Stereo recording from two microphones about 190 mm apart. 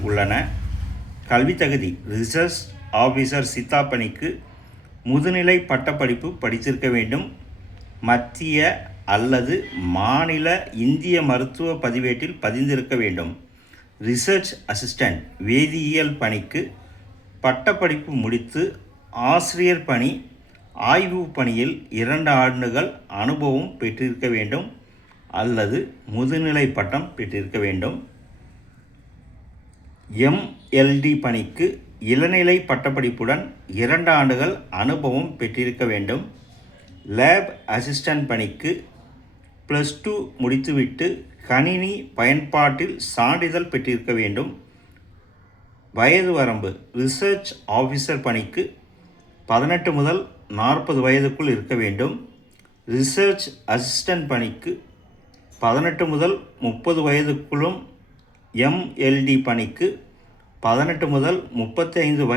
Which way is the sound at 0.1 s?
15° left (ahead or behind).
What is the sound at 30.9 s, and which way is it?
Speech, 10° left (ahead or behind).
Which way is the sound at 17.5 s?
15° left (ahead or behind).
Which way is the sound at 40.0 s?
10° left (ahead or behind).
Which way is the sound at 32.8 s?
10° left (ahead or behind).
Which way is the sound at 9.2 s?
10° left (ahead or behind).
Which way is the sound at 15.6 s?
15° left (ahead or behind).